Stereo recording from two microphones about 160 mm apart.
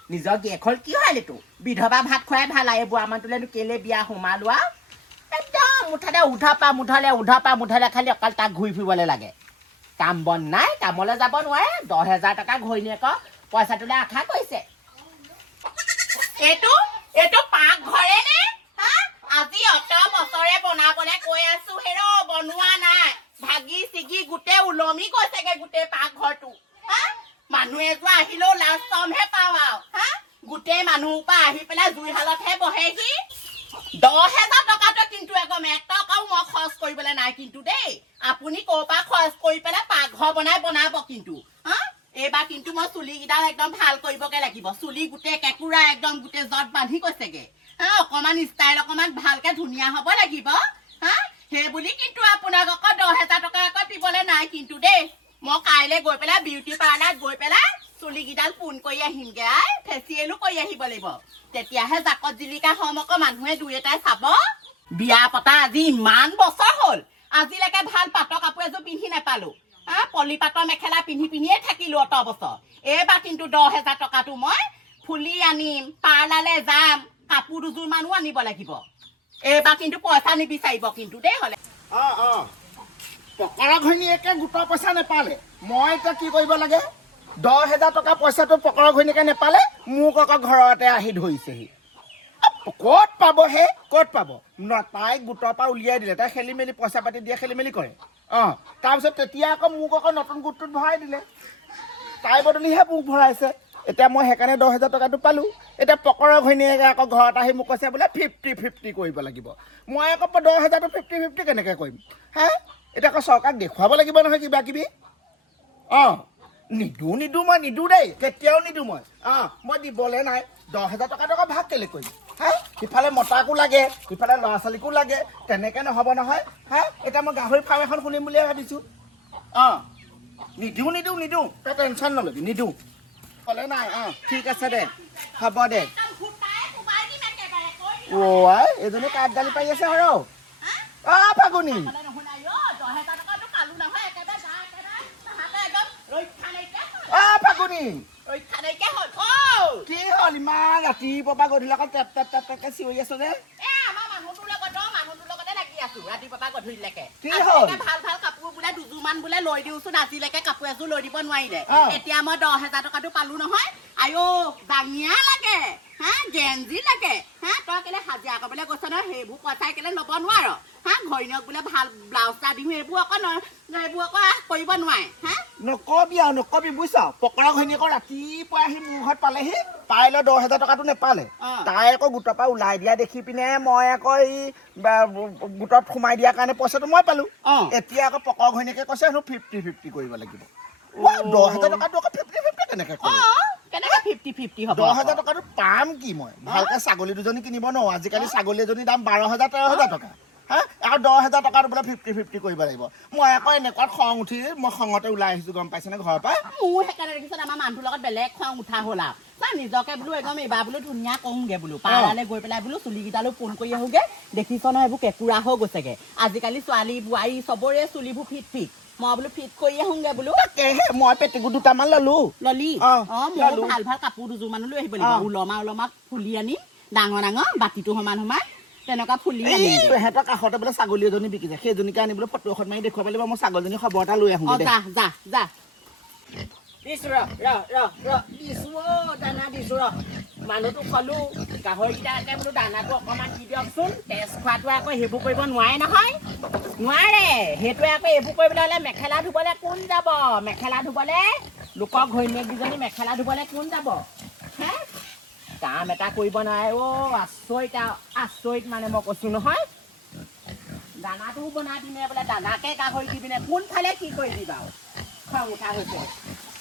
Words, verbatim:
নিজৰ গেখল কি হ'ল এইটো বিধৱা ভাত খুৱাই ভাল আহে বুঢ়া মানুহটোলেনো কেলে বিয়া সোমালোৱা একদম মুঠাতে উধা পা মুঠালে উধা পা মুঠালে খালি অকল তাক ঘূৰি ফুৰিবলৈ লাগে কাম বন নাই কামলৈ যাব নোৱাৰে দহ হেজাৰ টকা ঘৈণীয়েকৰ পইচাটোলৈ আশা কৰিছে এইটো এইটো পাকঘৰে নে আজি অত বছৰে বনাবলৈ কৈ আছো হেৰ বনোৱা নাই ভাগি চিগি গোটেই ওলমি গৈছেগে গোটেই পাকঘৰটো মানুহ এযোৰ আহিলেও লাজ চমহে পাওঁ আৰু হা গোটেই মানুহ পৰা আহি পেলাই জুইশালতহে বহেহি দহ হেজাৰ টকাটো কিন্তু একদম এক টকাও মই খৰচ কৰিবলৈ নাই কিন্তু দেই আপুনি ক'ৰ পৰা খৰচ কৰি পেলাই পাকঘৰ বনাই বনাব কিন্তু হা এইবাৰ কিন্তু মই চুলিকেইডাল একদম ভাল কৰিবগে লাগিব চুলি গোটেই কেঁকুৰা একদম গোটেই জট বান্ধি গৈছেগে হা অকণমান ষ্টাইল অকণমান ভালকে ধুনীয়া হ'ব লাগিব হা সেই বুলি কিন্তু আপোনাক আকৌ দহ হেজাৰ টকা আকৌ দিবলৈ নাই কিন্তু দেই মই কাইলৈ গৈ পেলাই বিউটি পাৰ্লাৰত গৈ পেলাই চুলিকেইডাল পোন কৰি আহিমগে আই ফেচিয়েলো কৰি আহিব লাগিব তেতিয়াহে জাকত জিলিকা হ'ম আকৌ মানুহে দুই এটাই চাব বিয়া পতা আজি ইমান বছৰ হ'ল আজিলৈকে ভাল পাটৰ কাপোৰ এযোৰ পিন্ধি নাপালো হা পলি পাটৰ মেখেলা পিন্ধি পিন্ধিয়ে থাকিলো অত বছৰ এইবাৰ কিন্তু দহ হেজাৰ টকাটো মই ফুলি আনিম পাৰ্লাৰলৈ যাম কাপোৰ দুযোৰ মানো আনিব লাগিব এইবাৰ কিন্তু পইচা নিবিচাৰিব কিন্তু দেই হ'লে অ অ পকৰা ঘৈণীয়েকে গোটৰ পইচা নেপালে মই এতিয়া কি কৰিব লাগে দহ হেজাৰ টকা পইচাটো পকৰা ঘৈণীয়েকে নেপালে মোক আকৌ ঘৰতে আহি ধৰিছেহি ক'ত পাব হে ক'ত পাব তাইক গোটৰ পৰা উলিয়াই দিলে তাই খেলি মেলি পইচা পাতি দিয়ে খেলি মেলি কৰে অঁ তাৰপিছত তেতিয়া আকৌ মোক আকৌ নতুন গোটটোত ভৰাই দিলে তাই বদলিহে মোক ভৰাইছে এতিয়া মই সেইকাৰণে দহ হেজাৰ টকাটো পালোঁ এতিয়া পকৰা ঘৈণীয়েকে আকৌ ঘৰত আহি মোক কৈছে বোলে ফিফটি ফিফটি কৰিব লাগিব মই আকৌ দহ হেজাৰটো ফিফটি ফিফটি কেনেকৈ কৰিম হে এতিয়া আকৌ চৰকাৰক দেখুৱাব লাগিব নহয় কিবা কিবি অঁ নিদিওঁ নিদিওঁ মই নিদিওঁ দেই কেতিয়াও নিদিওঁ মই অঁ মই দিবলৈ নাই দহ হেজাৰ টকা টকা ভাগ কেলে কৰিম হে সিফালে মতাকো লাগে সিফালে ল'ৰা ছোৱালীকো লাগে তেনেকৈ নহ'ব নহয় হে এতিয়া মই গাহৰি ফাৰ্ম এখন খুলিম বুলিয়ে ভাবিছোঁ অঁ নিদিওঁ নিদিওঁ নিদিওঁ তই টেনশ্যন নলবি নিদিওঁ ক'লে নাই অঁ ঠিক আছে দে হ'ব দে অ' আই এজনী কাঠ গালি পাৰি আছে আৰু অঁ ফাগুনী অঁ ফাগুনী কি হ'ল ইমান ৰাতিপুৱাৰ পৰা গধূলি অকল টেপ টেপ টেপ টেপকে চিঞৰি আছো যে কি হ'ল ভাল ভাল কাপোৰ বোলে দুযোৰমান বোলে লৈ দিওঁচোন আজিলৈকে কাপোৰ এযোৰ লৈ দিব নোৱাৰিলে এতিয়া মই দহ হেজাৰ টকাটো পালো নহয় আইঅ বাঙিয়া লাগে হা গেঞ্জি লাগে হা তই কেলে হাজিৰা কৰিবলৈ গৈছ নহয় সেইবোৰ পইচাই কেলে ল'ব নোৱাৰ হা ঘৈণীয়েক বোলে ভাল ব্লাউজ এটা দিওঁ এইবোৰ আকৌ এইবোৰ আকৌ কৰিব নোৱাৰে হা নকবি আৰু নকবি বুজিছ পকৰা ঘৈণীয়েকৰ ৰাতিপুৱা আহি মোৰ ঘৰত পালেহি পাই লৈ দহ হেজাৰ টকাটো নেপালে তাই আকৌ গোটৰ পৰা ওলাই দিয়া দেখি পিনে মই আকৌ এই গোটত সোমাই দিয়াৰ কাৰণে পইচাটো মই পালো এতিয়া আকৌ পকৰা ঘৈণীয়েকে কৈছে হেনো ফিফটি ফিফটি কৰিব লাগিব দহ হেজাৰ টকাটো আকৌ ফিফটি ফিফটি কেনেকৈ কেনেকৈ ফিফটি ফিফটি হ'ব দহ হেজাৰ টকাটো পাম কি মই ভালকৈ ছাগলী দুজনী কিনিব নোৱাৰো আজিকালি ছাগলী এজনী দাম বাৰ হাজাৰ তেৰ হাজাৰ টকা হা আকৌ দহ হেজাৰ টকাটো বোলে ফিফটি ফিফটি কৰিব লাগিব মই আকৌ এনেকুৱাত খং উঠি মই খঙতে ওলাই আহিছোঁ গম পাইছেনে ঘৰৰ পৰা মোৰ সেইকাৰণে দেখিছত আমাৰ মানুহটোৰ লগত বেলেগ খং উঠা হ'ল আৰু নিজকে বোলো একদম এইবাৰ বোলো ধুনীয়া কৰোঁগে বোলো পাৰ্লাৰলৈ গৈ পেলাই বোলো চুলিকেইডালো ফোন কৰি আহোঁগৈ দেখিছ নহয় এইবোৰ কেঁকুৰা হৈ গৈছেগৈ আজিকালি ছোৱালী বোৱাৰী চবৰে চুলিবোৰ ফিট ফিট মই বোলো ফিট কৰি আহোঁগে বোলো মই পেটিকোট দুটামান ললো ললি অঁ মই ভাল ভাল কাপোৰ দুযোৰমানো লৈ আহিব লাগিব ওলমা ওলমা ফুলি আনিম ডাঙৰ ডাঙৰ বাতিটো সমান সমান তেনেকুৱা ফুলি সিহঁতৰ কাষতে বোলে ছাগলী এজনী বিকি যায় সেইজনীকে আনিবলৈ ফটো এখন মাৰি দেখুৱাব লাগিব মই ছাগলীজনী খবৰ এটা লৈ আহোঁ যা যা যা দিছো ৰ ৰ ৰ ৰ দিছো দানা দিছো ৰ মানুহটো ক'লো গাহৰিকেইটা একে বোলো দানাটো অকণমান দি দিয়কচোন তেজ খোৱাটো আকৌ সেইবোৰ কৰিব নোৱাৰে নহয় নোৱাৰে সেইটোৱে আকৌ এইবোৰ কৰিবলৈ হ'লে মেখেলা ধুবলৈ কোন যাব মেখেলা ধুবলৈ লোকৰ ঘৈণীয়েক দুজনী মেখেলা ধুবলৈ কোন যাব হে কাম এটা কৰিব নোৱাৰে অ' আচৰিত আচৰিত মানে মই কৈছোঁ নহয় দানাটোও বনাই দিমে বোলে দানাকে গাহৰি দি পিনে কোনফালে কি কৰি দিবা খং উঠা হৈছে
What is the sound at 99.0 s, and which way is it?
Speech, 5° left (ahead or behind).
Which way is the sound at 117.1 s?
35° left (ahead or behind).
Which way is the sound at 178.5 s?
50° left (ahead or behind).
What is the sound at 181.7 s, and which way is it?
Speech, 25° left (ahead or behind).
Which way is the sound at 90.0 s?
35° left (ahead or behind).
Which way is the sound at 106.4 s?
40° left (ahead or behind).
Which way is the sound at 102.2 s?
35° left (ahead or behind).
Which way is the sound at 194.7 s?
55° left (ahead or behind).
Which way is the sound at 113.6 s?
40° left (ahead or behind).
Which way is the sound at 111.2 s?
40° left (ahead or behind).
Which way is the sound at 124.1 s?
35° left (ahead or behind).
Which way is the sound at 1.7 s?
10° left (ahead or behind).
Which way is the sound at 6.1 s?
10° left (ahead or behind).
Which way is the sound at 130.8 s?
35° left (ahead or behind).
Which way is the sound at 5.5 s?
10° left (ahead or behind).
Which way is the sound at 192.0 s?
25° left (ahead or behind).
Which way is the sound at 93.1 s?
40° left (ahead or behind).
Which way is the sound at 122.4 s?
30° left (ahead or behind).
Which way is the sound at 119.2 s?
35° left (ahead or behind).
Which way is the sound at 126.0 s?
35° left (ahead or behind).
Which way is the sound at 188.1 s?
25° left (ahead or behind).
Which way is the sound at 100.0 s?
40° left (ahead or behind).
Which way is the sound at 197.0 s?
50° left (ahead or behind).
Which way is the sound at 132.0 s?
5° left (ahead or behind).